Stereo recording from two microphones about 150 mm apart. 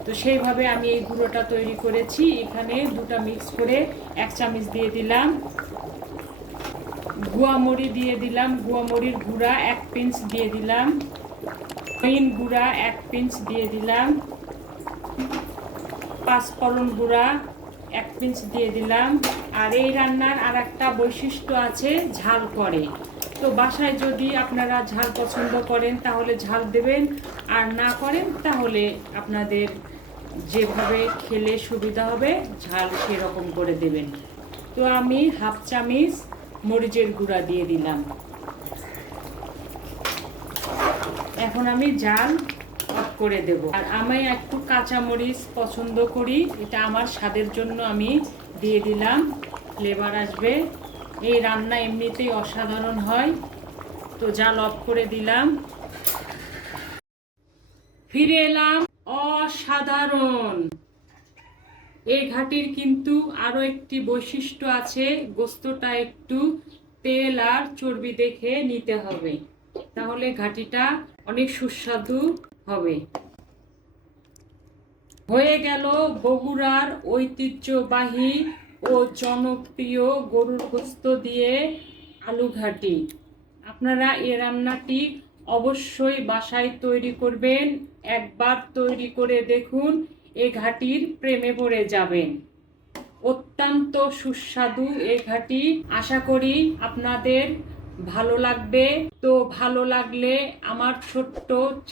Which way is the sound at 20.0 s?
55° right (ahead or behind).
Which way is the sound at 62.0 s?
90° right.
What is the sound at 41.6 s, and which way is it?
Speech, 60° right (ahead or behind).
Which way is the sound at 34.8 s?
55° right (ahead or behind).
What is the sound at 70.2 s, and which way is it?
A woman's voice, 90° right.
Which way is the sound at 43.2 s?
60° right (ahead or behind).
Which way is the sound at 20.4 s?
60° right (ahead or behind).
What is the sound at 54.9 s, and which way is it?
Speech, 60° right (ahead or behind).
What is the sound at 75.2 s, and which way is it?
A woman's voice, 90° right.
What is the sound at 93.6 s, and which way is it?
Speech, 90° right.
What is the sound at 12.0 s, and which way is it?
Speech, 55° right (ahead or behind).